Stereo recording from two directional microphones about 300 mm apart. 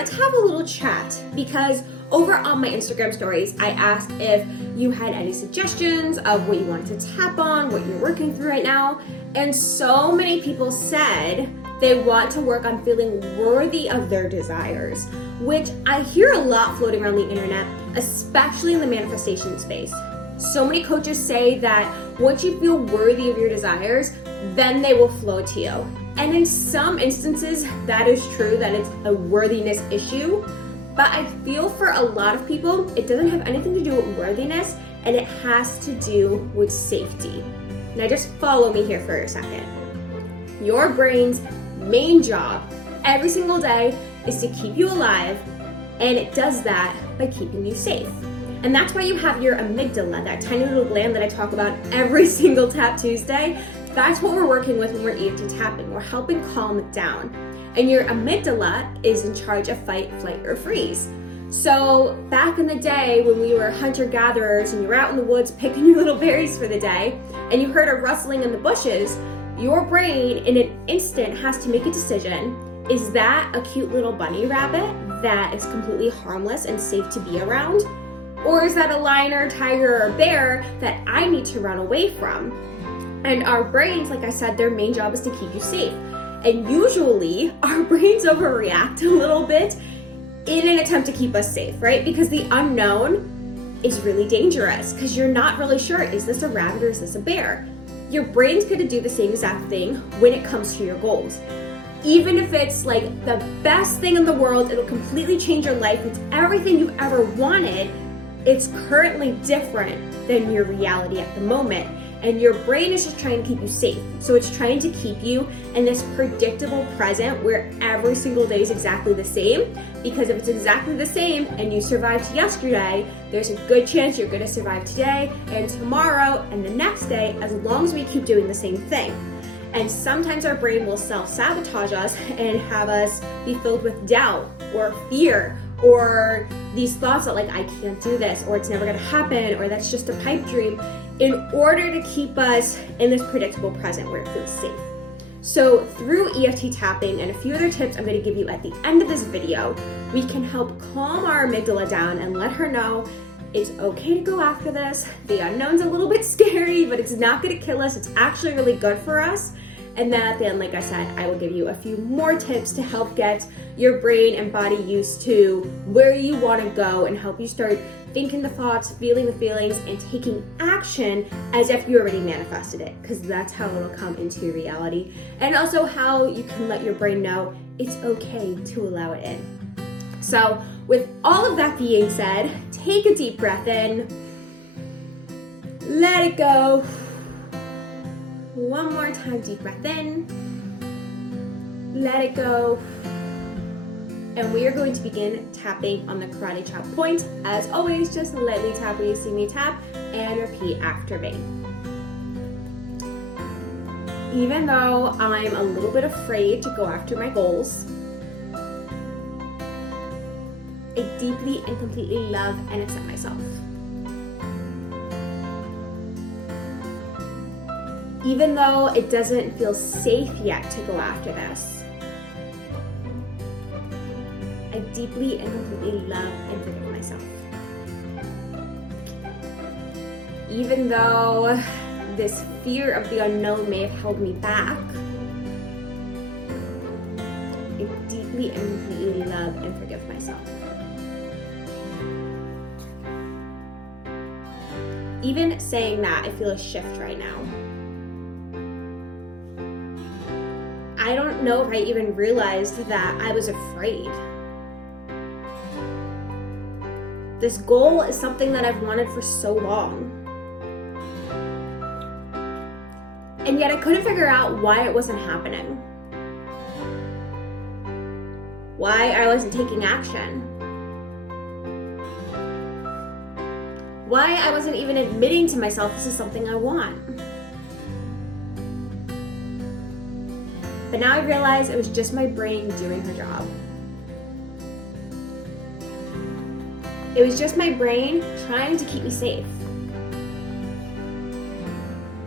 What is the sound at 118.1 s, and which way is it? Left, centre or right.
A woman's voice, centre.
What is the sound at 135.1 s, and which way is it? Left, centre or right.
Speech, centre.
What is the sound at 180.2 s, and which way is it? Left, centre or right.
A woman's voice, centre.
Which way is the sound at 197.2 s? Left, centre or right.
Centre.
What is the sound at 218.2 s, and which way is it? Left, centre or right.
A woman's voice, centre.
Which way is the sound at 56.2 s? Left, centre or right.
Centre.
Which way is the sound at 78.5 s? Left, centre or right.
Centre.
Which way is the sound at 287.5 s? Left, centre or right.
Centre.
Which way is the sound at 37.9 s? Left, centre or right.
Centre.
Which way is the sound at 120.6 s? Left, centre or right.
Centre.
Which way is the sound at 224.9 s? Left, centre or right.
Centre.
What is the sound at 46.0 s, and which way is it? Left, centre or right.
Speech, centre.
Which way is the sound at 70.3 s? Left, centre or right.
Centre.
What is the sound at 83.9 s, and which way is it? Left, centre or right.
A woman's voice, centre.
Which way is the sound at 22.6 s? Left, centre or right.
Centre.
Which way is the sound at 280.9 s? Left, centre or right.
Centre.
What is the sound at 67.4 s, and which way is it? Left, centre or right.
A woman's voice, centre.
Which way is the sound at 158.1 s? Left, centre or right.
Centre.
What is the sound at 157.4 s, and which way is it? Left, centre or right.
Music, centre.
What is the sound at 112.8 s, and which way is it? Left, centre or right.
A woman's voice, centre.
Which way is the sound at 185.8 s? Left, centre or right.
Centre.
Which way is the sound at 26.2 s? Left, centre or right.
Centre.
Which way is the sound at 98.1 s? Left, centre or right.
Centre.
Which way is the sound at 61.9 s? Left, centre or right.
Left.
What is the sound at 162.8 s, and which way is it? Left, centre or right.
Speech, centre.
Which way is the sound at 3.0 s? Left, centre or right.
Centre.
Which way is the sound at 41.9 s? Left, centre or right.
Centre.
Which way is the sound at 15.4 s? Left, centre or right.
Centre.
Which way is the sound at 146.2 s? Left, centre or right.
Centre.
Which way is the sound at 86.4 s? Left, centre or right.
Centre.